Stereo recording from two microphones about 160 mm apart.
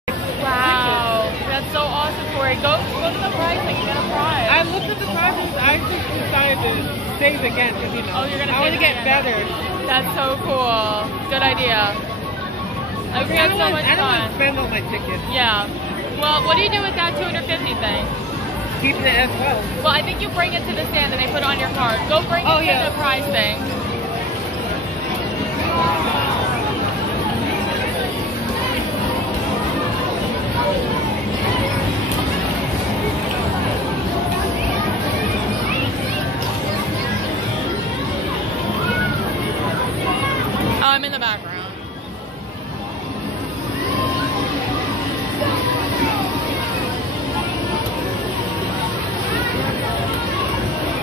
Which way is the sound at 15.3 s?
10° right (ahead or behind).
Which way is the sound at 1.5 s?
15° right (ahead or behind).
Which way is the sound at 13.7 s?
65° left (ahead or behind).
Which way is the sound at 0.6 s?
10° right (ahead or behind).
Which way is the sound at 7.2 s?
50° left (ahead or behind).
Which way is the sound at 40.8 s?
40° right (ahead or behind).